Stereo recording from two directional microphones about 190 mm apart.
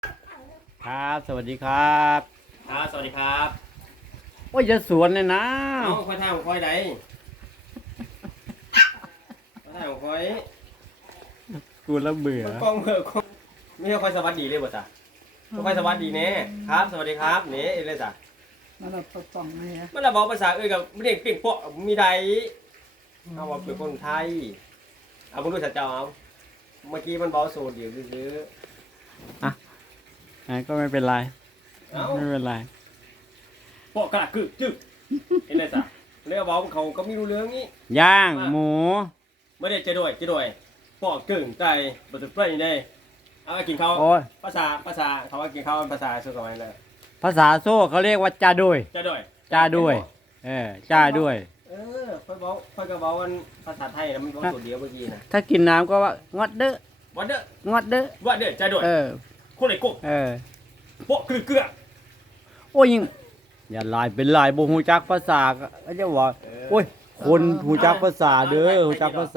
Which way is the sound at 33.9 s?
25° left (ahead or behind).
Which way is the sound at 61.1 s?
15° left (ahead or behind).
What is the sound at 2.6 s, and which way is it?
Speech, 30° left (ahead or behind).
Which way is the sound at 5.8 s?
50° left (ahead or behind).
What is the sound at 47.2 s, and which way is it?
Speech, 5° left (ahead or behind).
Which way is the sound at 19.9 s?
Centre (ahead or behind).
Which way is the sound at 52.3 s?
30° left (ahead or behind).